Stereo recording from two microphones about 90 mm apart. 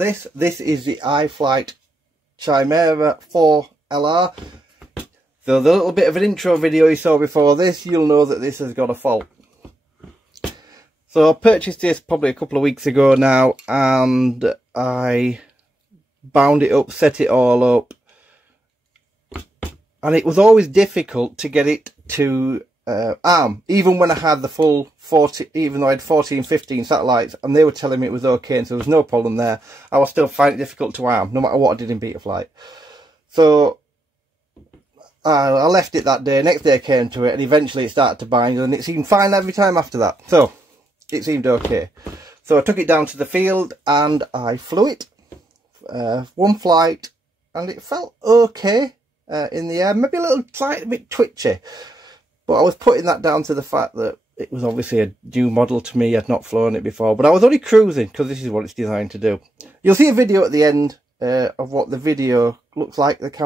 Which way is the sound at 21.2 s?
10° right (ahead or behind).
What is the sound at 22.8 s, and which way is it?
Speech, 45° right (ahead or behind).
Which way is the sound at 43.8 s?
55° right (ahead or behind).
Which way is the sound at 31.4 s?
50° right (ahead or behind).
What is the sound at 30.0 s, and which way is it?
Speech, 20° right (ahead or behind).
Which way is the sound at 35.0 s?
50° right (ahead or behind).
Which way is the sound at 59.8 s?
25° right (ahead or behind).